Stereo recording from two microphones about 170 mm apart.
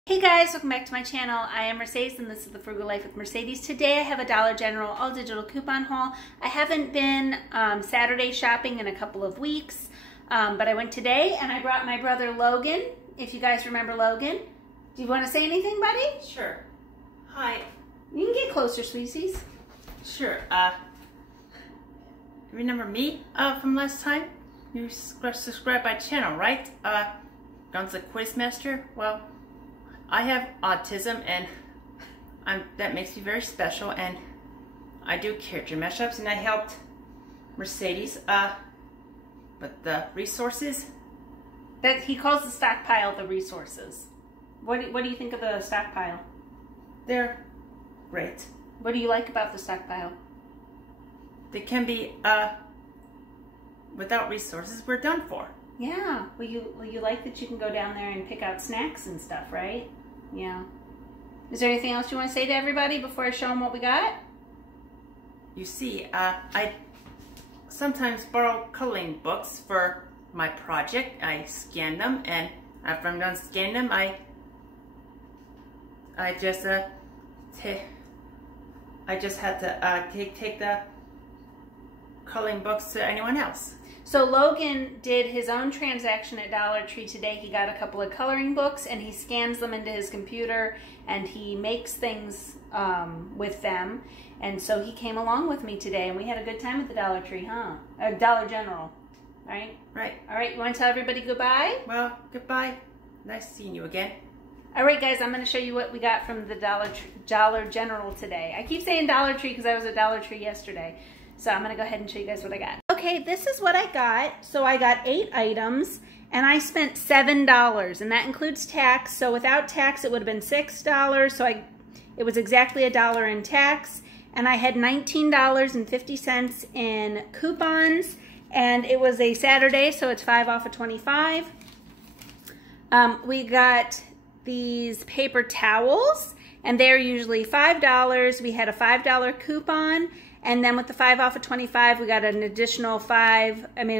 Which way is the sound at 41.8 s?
15° left (ahead or behind).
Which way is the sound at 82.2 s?
10° right (ahead or behind).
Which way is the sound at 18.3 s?
20° left (ahead or behind).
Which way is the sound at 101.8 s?
10° right (ahead or behind).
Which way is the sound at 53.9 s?
10° right (ahead or behind).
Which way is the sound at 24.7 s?
5° right (ahead or behind).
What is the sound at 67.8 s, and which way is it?
A woman's voice, 10° right (ahead or behind).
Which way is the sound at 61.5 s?
15° left (ahead or behind).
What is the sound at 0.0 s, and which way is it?
A woman's voice, centre (ahead or behind).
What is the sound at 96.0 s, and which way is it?
A woman's voice, 10° left (ahead or behind).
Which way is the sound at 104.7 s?
15° left (ahead or behind).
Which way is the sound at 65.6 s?
10° right (ahead or behind).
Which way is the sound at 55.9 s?
15° left (ahead or behind).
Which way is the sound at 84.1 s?
20° left (ahead or behind).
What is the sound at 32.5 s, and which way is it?
A woman's voice, 10° right (ahead or behind).